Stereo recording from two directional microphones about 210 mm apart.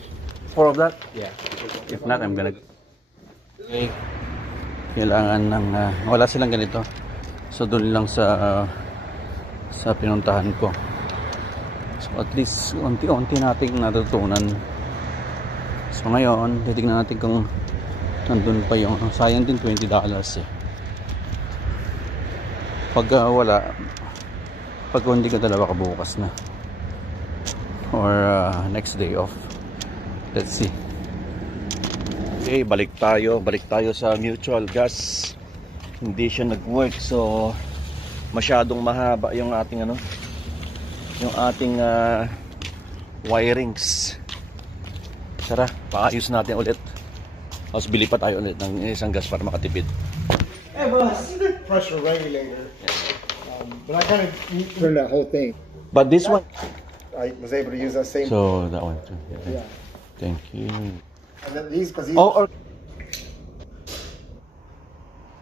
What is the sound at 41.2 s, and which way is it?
Speech, 15° left (ahead or behind).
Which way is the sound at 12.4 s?
10° left (ahead or behind).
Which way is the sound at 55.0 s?
10° left (ahead or behind).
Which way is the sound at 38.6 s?
10° left (ahead or behind).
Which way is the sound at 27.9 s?
10° left (ahead or behind).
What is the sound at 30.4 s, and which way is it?
Speech, 10° left (ahead or behind).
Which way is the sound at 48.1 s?
15° left (ahead or behind).